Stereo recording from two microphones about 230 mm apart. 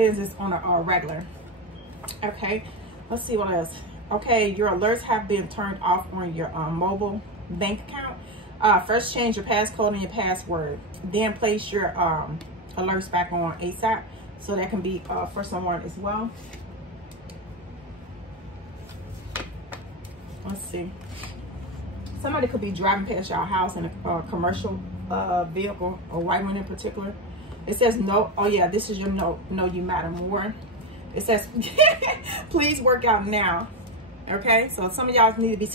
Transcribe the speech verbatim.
Is on a, a regular. Okay, let's see what else. Okay, your alerts have been turned off on your um, mobile bank account. Uh, first, change your passcode and your password. Then place your um, alerts back on ASAP. So that can be uh, for someone as well. Let's see. Somebody could be driving past your house in a uh, commercial uh, vehicle, a white one in particular. It says no. Oh yeah, this is your note. No, you matter more. It says, please work out now. Okay, so some of y'all need to be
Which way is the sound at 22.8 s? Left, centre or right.
Right.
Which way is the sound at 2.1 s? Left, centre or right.
Right.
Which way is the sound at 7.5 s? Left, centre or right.
Right.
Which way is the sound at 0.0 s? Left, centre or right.
Right.